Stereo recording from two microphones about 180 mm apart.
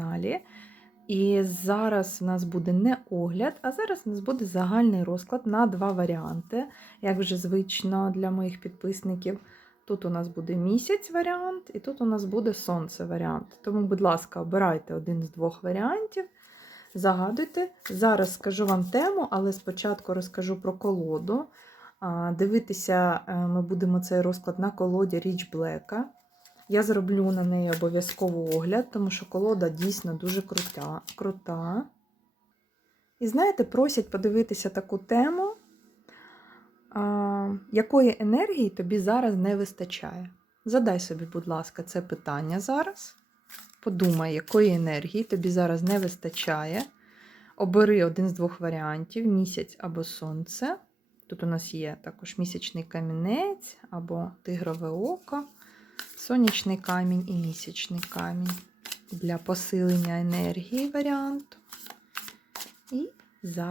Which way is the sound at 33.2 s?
15° left (ahead or behind).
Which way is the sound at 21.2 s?
15° left (ahead or behind).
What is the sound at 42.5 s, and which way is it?
Speech, centre (ahead or behind).